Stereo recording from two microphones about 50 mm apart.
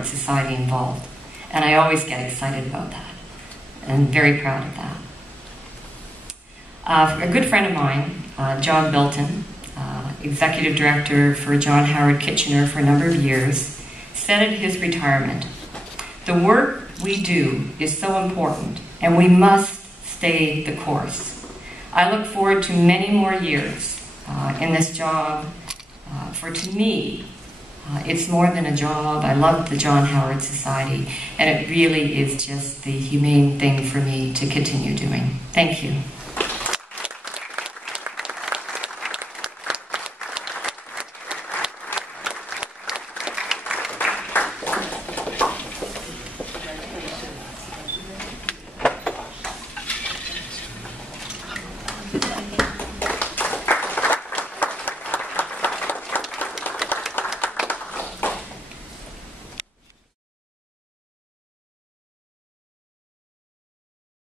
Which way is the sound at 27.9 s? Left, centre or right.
Centre.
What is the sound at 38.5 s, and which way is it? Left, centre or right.
Applause, right.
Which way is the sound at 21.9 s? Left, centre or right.
Centre.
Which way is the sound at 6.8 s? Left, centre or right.
Centre.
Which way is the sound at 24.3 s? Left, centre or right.
Centre.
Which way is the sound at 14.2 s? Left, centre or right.
Centre.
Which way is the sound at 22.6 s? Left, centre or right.
Centre.